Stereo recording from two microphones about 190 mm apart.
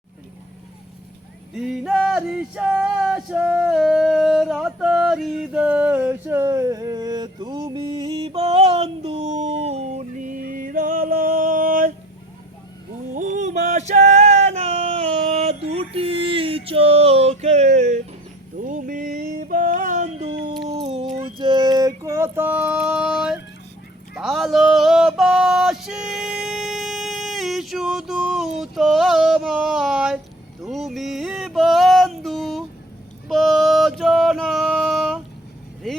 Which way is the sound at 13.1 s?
40° right (ahead or behind).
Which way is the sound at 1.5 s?
Centre (ahead or behind).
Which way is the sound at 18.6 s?
45° right (ahead or behind).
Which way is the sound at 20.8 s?
30° right (ahead or behind).